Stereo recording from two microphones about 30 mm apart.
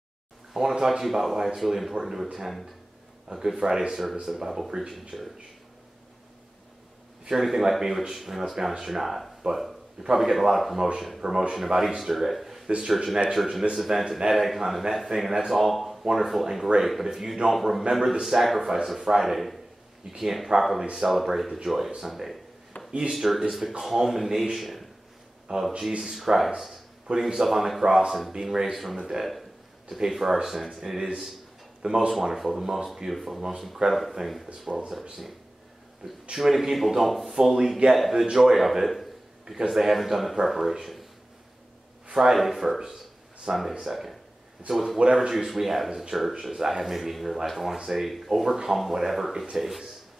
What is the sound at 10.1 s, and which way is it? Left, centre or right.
A man's voice, centre.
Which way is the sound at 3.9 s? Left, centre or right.
Centre.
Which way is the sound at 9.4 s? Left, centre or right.
Right.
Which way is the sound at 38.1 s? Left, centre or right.
Centre.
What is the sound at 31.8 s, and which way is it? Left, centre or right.
Speech, right.